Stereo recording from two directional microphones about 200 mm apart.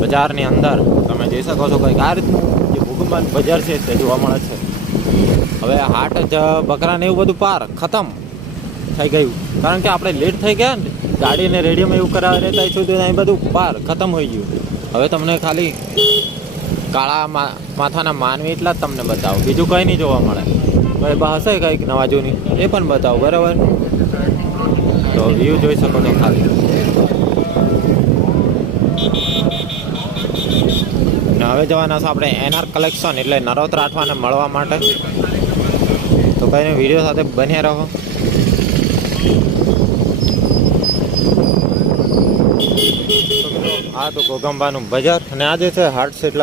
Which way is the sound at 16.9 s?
25° right (ahead or behind).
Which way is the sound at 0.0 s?
Centre (ahead or behind).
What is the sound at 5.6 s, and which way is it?
Speech, 25° right (ahead or behind).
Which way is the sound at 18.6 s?
5° right (ahead or behind).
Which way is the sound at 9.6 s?
10° right (ahead or behind).